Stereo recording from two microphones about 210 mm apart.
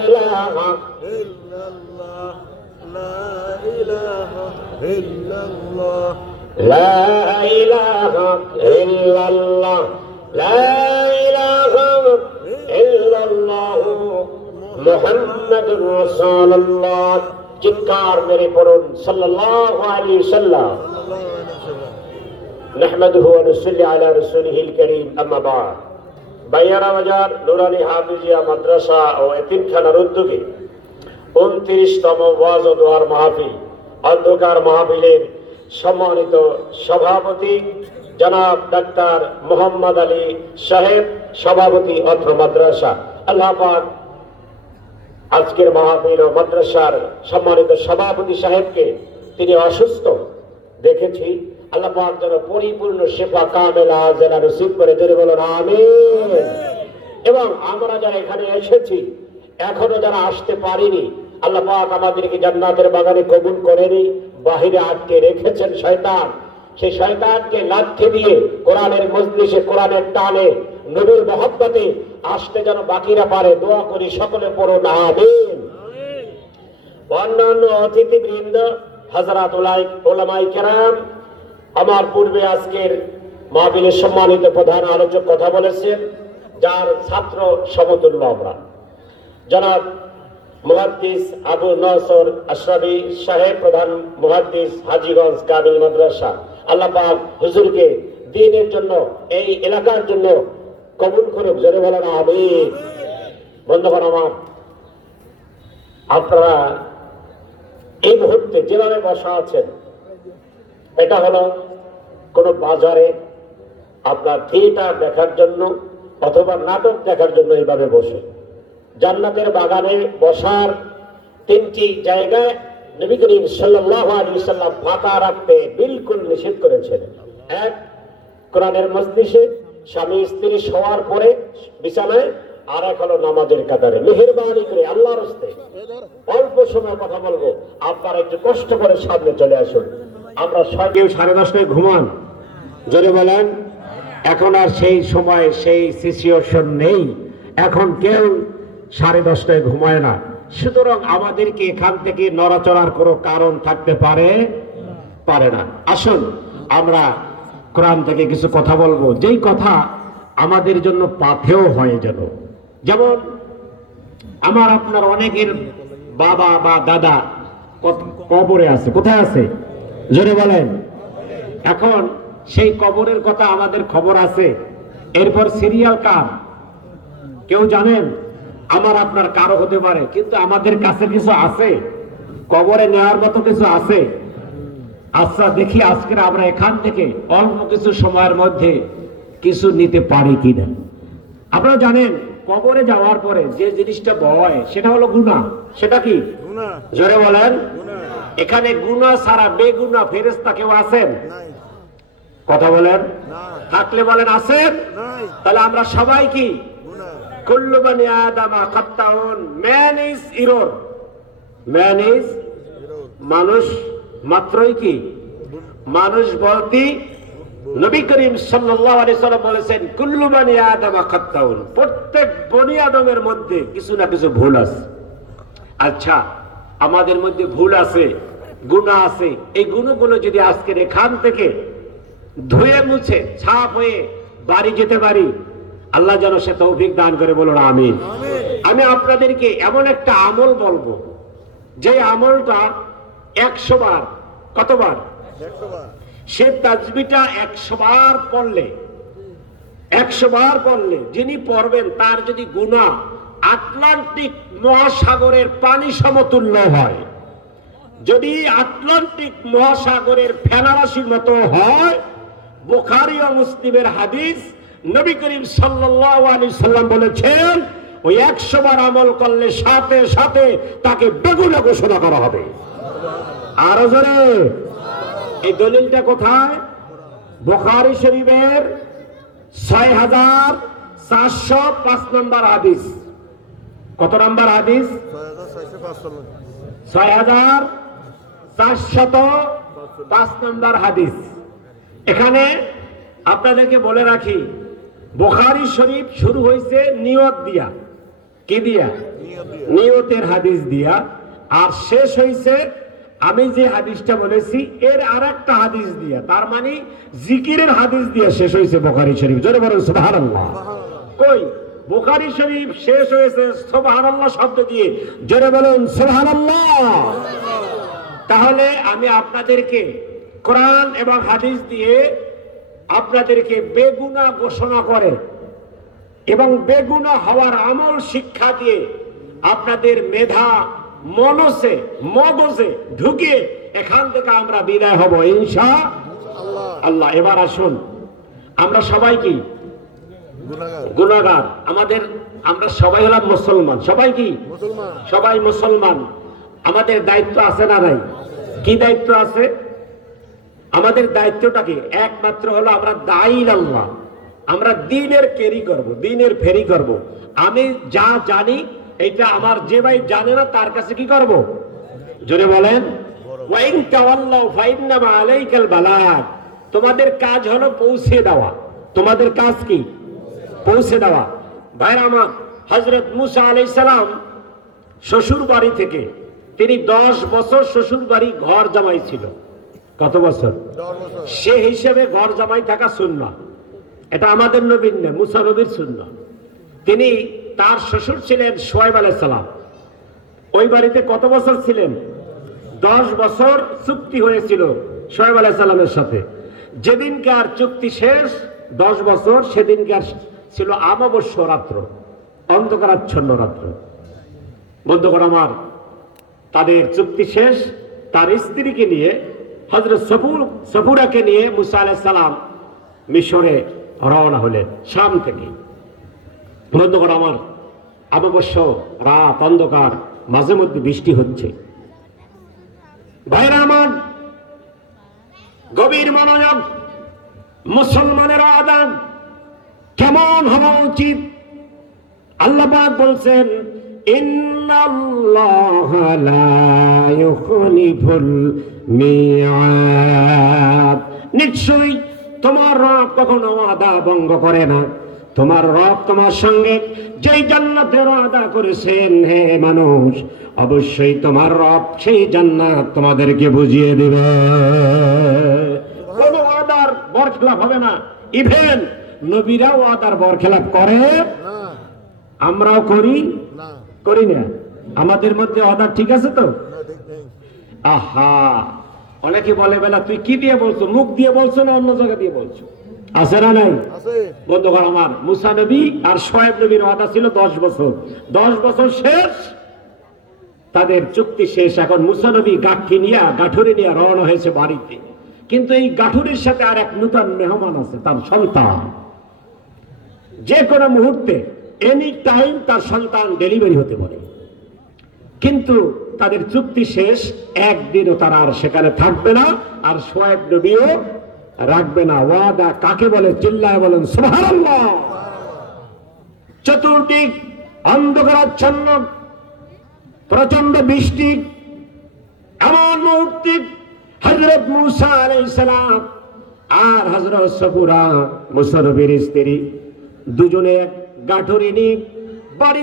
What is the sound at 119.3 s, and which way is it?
A man's voice, 20° left (ahead or behind).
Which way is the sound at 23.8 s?
20° left (ahead or behind).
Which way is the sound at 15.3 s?
15° left (ahead or behind).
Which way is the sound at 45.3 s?
20° left (ahead or behind).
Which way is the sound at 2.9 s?
15° left (ahead or behind).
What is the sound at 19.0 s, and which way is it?
A man's voice, 20° left (ahead or behind).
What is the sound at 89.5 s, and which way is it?
A man's voice, 20° left (ahead or behind).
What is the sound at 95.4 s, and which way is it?
A man's voice, 20° left (ahead or behind).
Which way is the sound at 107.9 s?
20° left (ahead or behind).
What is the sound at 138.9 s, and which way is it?
A man's voice, 20° left (ahead or behind).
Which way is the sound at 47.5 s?
20° left (ahead or behind).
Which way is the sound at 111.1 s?
20° left (ahead or behind).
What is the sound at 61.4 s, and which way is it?
A man's voice, 20° left (ahead or behind).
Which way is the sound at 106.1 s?
20° left (ahead or behind).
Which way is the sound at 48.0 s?
20° left (ahead or behind).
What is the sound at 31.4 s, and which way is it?
A man's voice, 20° left (ahead or behind).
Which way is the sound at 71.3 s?
20° left (ahead or behind).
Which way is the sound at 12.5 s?
15° left (ahead or behind).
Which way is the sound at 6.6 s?
20° left (ahead or behind).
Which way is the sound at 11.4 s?
25° right (ahead or behind).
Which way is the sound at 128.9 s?
20° left (ahead or behind).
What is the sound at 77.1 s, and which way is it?
A man's voice, 20° left (ahead or behind).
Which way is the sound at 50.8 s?
20° left (ahead or behind).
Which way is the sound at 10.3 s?
20° left (ahead or behind).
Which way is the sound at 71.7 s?
20° left (ahead or behind).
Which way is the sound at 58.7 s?
20° left (ahead or behind).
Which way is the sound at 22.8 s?
20° left (ahead or behind).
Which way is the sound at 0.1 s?
20° left (ahead or behind).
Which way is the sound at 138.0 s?
25° right (ahead or behind).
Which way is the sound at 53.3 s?
20° left (ahead or behind).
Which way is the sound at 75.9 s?
5° left (ahead or behind).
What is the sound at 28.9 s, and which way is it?
A man's voice, 20° left (ahead or behind).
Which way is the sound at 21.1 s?
15° left (ahead or behind).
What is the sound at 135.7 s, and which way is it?
A man's voice, 20° right (ahead or behind).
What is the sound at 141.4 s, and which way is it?
A man's voice, 40° left (ahead or behind).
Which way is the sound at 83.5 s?
20° left (ahead or behind).